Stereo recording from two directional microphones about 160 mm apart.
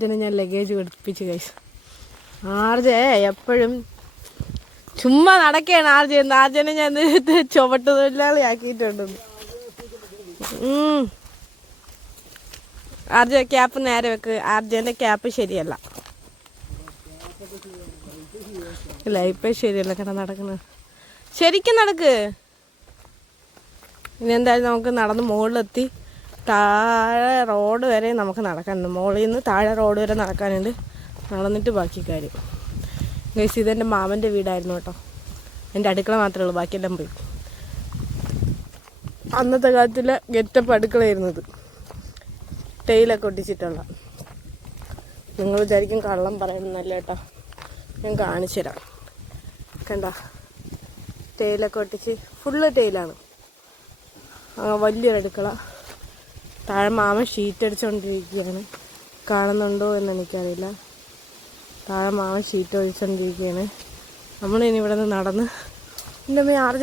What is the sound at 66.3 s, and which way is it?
Speech, 20° right (ahead or behind).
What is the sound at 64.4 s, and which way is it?
Speech, 5° left (ahead or behind).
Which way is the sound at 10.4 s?
Centre (ahead or behind).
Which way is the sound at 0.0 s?
15° left (ahead or behind).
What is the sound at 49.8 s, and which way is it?
Speech, 20° left (ahead or behind).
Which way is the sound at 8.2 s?
20° left (ahead or behind).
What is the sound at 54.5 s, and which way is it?
Speech, 15° left (ahead or behind).